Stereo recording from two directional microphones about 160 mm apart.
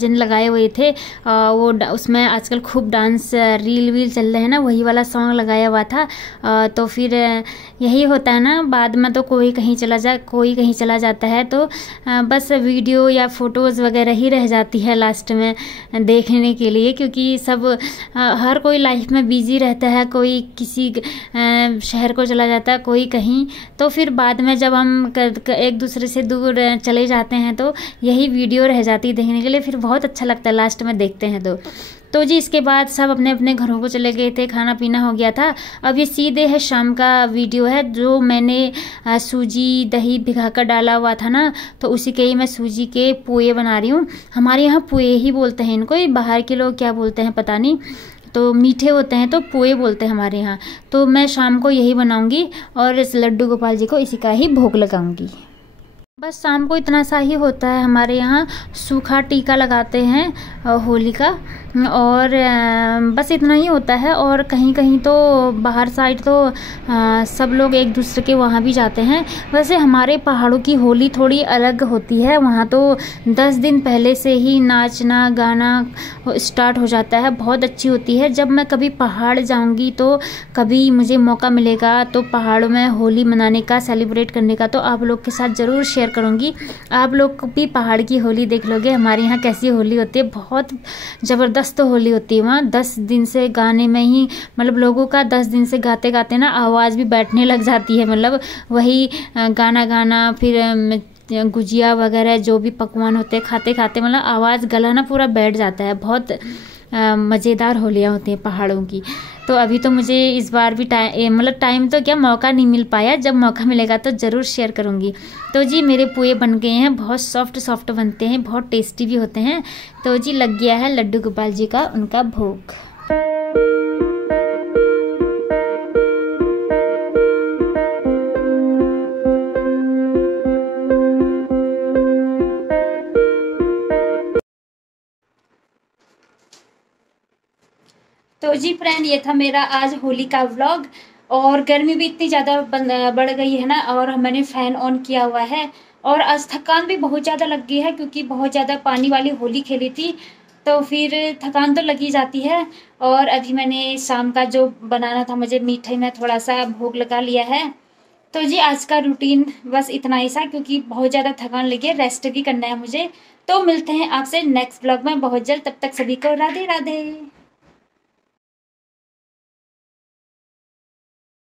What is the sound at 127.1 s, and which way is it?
Music, 5° right (ahead or behind).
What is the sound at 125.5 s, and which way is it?
Music, 5° right (ahead or behind).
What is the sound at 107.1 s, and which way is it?
A woman's voice, 30° left (ahead or behind).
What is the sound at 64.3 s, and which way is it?
A woman's voice, 20° left (ahead or behind).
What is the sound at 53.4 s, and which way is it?
Speech, 20° left (ahead or behind).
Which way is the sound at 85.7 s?
25° left (ahead or behind).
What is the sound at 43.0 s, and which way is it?
Speech, 30° left (ahead or behind).